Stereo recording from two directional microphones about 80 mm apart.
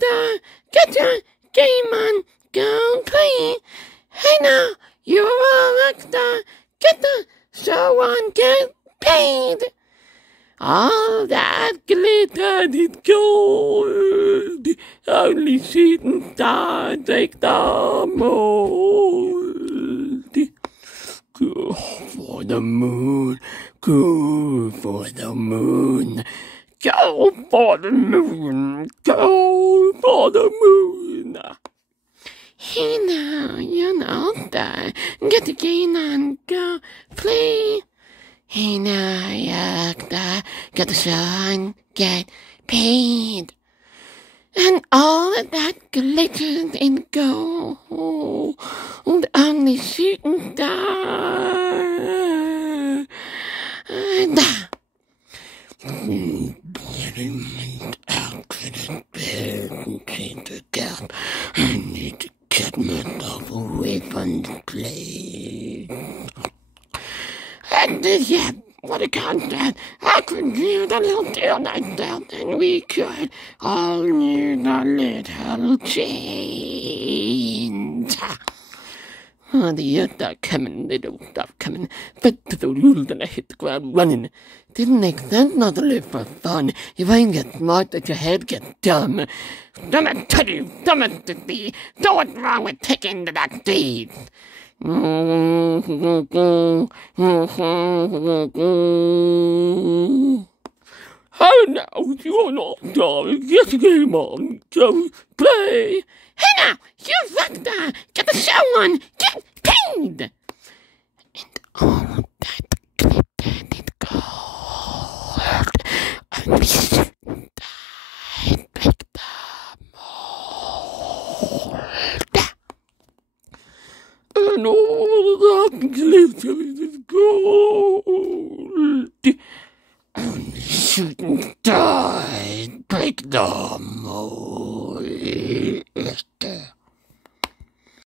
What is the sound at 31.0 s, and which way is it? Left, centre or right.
Speech, right.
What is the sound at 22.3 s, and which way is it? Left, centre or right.
Speech, centre.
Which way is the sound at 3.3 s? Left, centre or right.
Centre.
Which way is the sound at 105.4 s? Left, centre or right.
Centre.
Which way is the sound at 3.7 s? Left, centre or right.
Centre.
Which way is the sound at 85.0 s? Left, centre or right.
Right.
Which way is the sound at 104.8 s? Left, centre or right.
Right.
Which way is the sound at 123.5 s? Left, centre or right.
Right.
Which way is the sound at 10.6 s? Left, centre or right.
Centre.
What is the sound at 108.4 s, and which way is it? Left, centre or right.
Speech, centre.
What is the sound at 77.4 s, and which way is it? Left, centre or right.
Speech, centre.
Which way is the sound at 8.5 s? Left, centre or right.
Right.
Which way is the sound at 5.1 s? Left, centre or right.
Right.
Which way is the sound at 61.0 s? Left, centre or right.
Centre.